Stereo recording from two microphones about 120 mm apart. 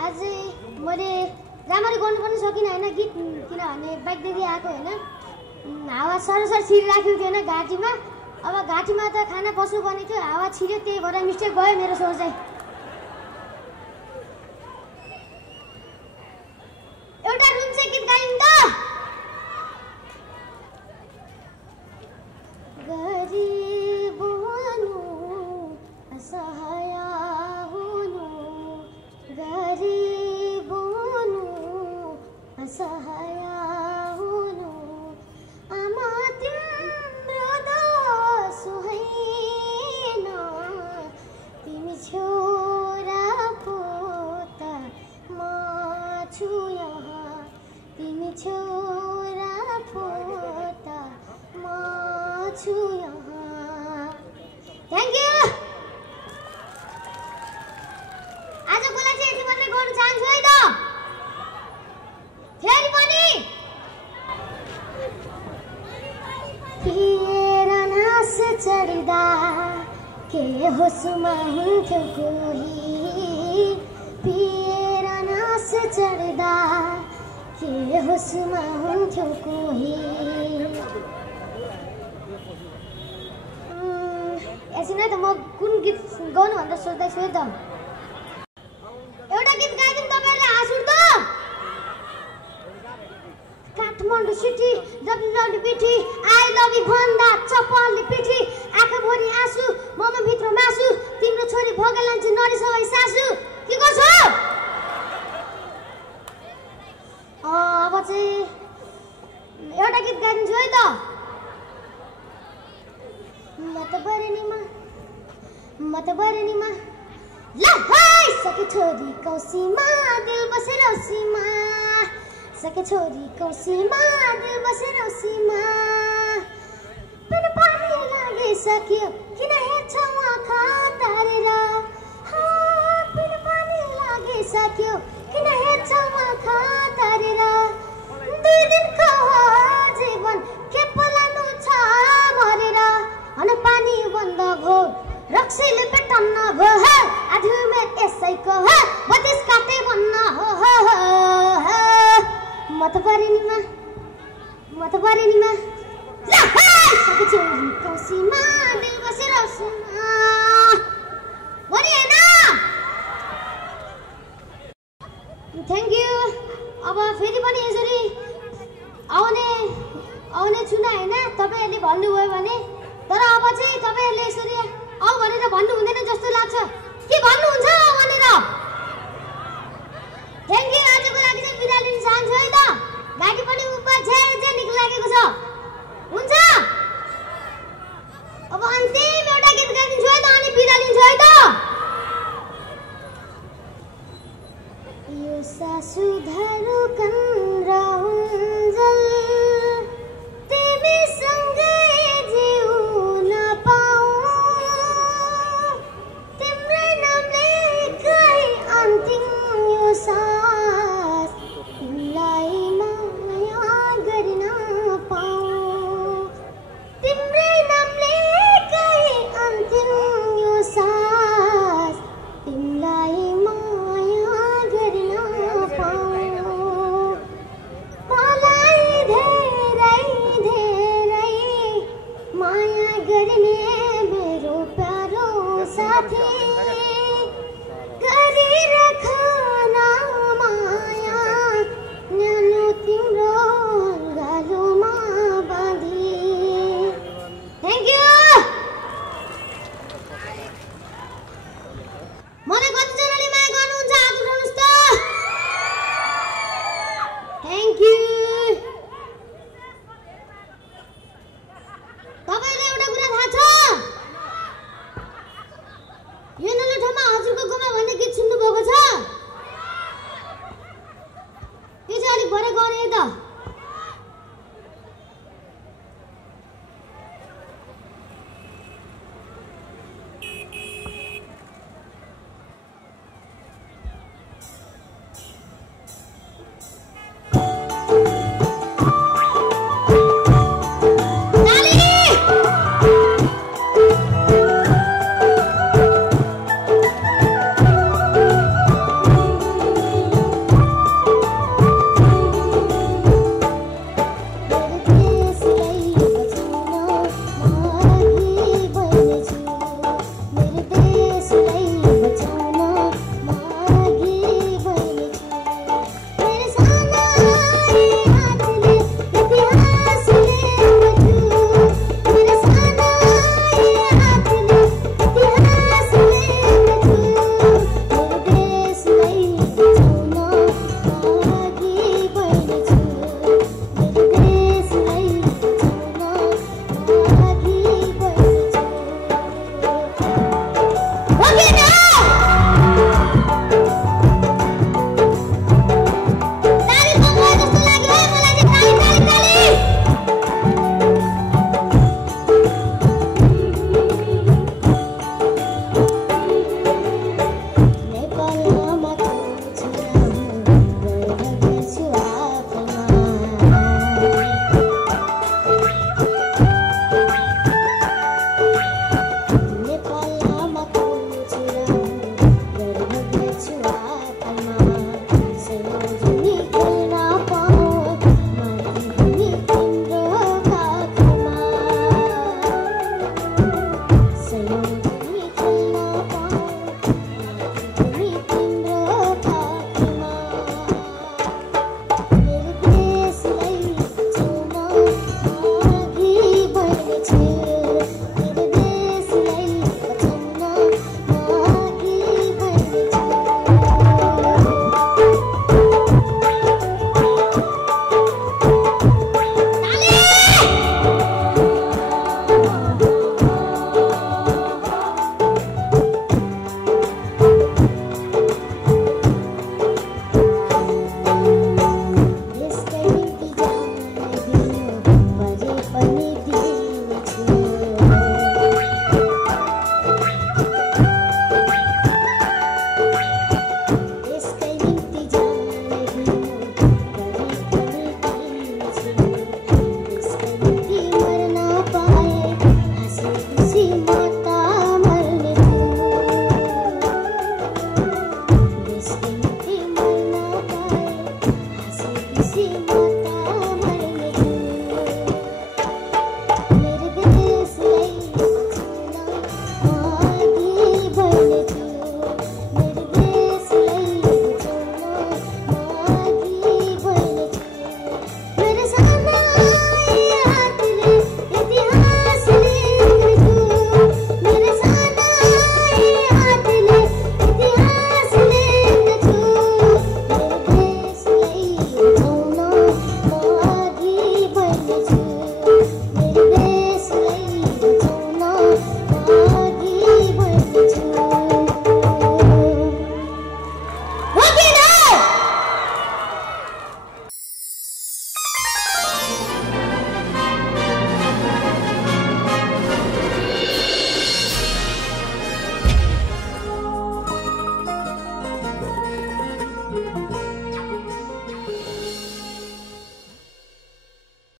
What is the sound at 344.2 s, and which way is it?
Music, 30° right (ahead or behind).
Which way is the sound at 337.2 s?
30° right (ahead or behind).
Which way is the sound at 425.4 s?
30° right (ahead or behind).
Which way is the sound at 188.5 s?
30° right (ahead or behind).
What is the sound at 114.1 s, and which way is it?
A woman's voice, 30° right (ahead or behind).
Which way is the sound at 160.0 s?
30° right (ahead or behind).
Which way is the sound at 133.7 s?
30° right (ahead or behind).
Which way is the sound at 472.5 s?
30° right (ahead or behind).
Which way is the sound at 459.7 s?
30° right (ahead or behind).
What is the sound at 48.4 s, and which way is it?
Child singing, 30° right (ahead or behind).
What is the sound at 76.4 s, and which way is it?
Music, 30° right (ahead or behind).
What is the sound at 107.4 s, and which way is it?
Child singing, 30° right (ahead or behind).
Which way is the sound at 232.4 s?
30° right (ahead or behind).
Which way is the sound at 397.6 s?
30° right (ahead or behind).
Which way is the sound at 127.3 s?
25° right (ahead or behind).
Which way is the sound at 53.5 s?
30° right (ahead or behind).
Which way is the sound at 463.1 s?
30° right (ahead or behind).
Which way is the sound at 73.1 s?
30° right (ahead or behind).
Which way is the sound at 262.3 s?
30° right (ahead or behind).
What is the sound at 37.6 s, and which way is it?
Music, 30° right (ahead or behind).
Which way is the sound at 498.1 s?
Centre (ahead or behind).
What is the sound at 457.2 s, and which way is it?
Music, 30° right (ahead or behind).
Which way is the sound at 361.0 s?
30° right (ahead or behind).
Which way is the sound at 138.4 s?
30° right (ahead or behind).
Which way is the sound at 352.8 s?
35° right (ahead or behind).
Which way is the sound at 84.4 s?
30° right (ahead or behind).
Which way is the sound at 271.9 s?
30° right (ahead or behind).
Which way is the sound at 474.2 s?
30° right (ahead or behind).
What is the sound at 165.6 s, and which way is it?
Speech, 25° right (ahead or behind).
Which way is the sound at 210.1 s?
30° right (ahead or behind).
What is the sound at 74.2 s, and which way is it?
Child singing, 30° right (ahead or behind).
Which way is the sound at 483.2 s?
30° right (ahead or behind).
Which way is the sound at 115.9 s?
30° right (ahead or behind).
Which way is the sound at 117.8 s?
30° right (ahead or behind).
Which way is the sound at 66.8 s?
30° right (ahead or behind).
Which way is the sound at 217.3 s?
30° right (ahead or behind).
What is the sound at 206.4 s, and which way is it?
Child singing, 30° right (ahead or behind).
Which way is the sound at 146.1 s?
25° right (ahead or behind).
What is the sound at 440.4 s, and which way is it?
Music, 30° right (ahead or behind).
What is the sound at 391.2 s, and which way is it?
Music, 30° right (ahead or behind).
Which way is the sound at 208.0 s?
30° right (ahead or behind).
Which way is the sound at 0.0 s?
30° right (ahead or behind).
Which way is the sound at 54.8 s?
30° right (ahead or behind).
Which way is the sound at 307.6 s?
30° right (ahead or behind).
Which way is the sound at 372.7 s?
30° right (ahead or behind).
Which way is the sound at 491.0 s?
30° right (ahead or behind).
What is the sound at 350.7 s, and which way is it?
Music, 30° right (ahead or behind).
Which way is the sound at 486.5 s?
30° right (ahead or behind).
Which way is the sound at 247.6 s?
30° right (ahead or behind).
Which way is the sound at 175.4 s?
30° right (ahead or behind).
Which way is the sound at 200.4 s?
30° right (ahead or behind).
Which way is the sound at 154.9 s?
25° right (ahead or behind).